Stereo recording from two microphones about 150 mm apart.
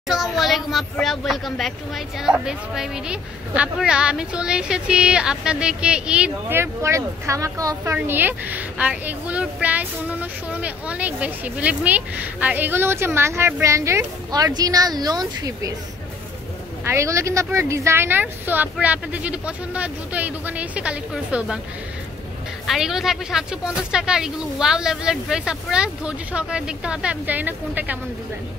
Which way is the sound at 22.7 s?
Centre (ahead or behind).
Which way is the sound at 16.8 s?
20° right (ahead or behind).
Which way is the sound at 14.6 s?
25° right (ahead or behind).